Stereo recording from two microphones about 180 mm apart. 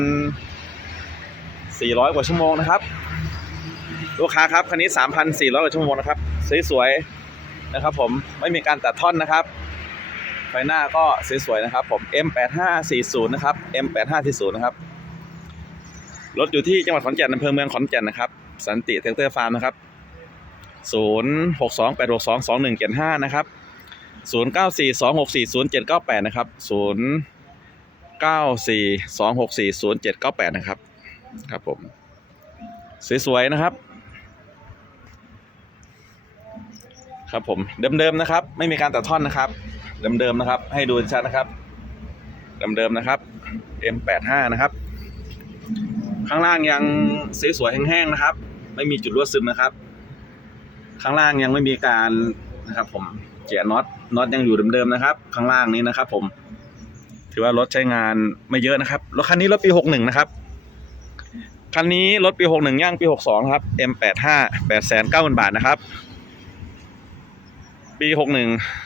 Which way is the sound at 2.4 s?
15° left (ahead or behind).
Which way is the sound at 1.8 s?
Centre (ahead or behind).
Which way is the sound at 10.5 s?
Centre (ahead or behind).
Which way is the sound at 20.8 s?
5° right (ahead or behind).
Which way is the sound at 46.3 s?
5° left (ahead or behind).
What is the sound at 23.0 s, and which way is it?
A man's voice, 10° right (ahead or behind).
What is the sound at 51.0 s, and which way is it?
A man's voice, 10° left (ahead or behind).